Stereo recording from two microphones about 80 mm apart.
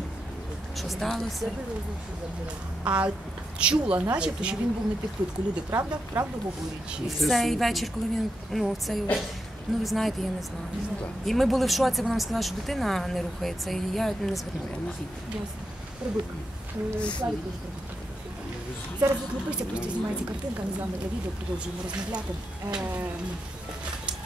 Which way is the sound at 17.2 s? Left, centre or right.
Right.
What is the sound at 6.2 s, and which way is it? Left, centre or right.
Speech, centre.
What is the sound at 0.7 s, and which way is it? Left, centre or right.
Speech, centre.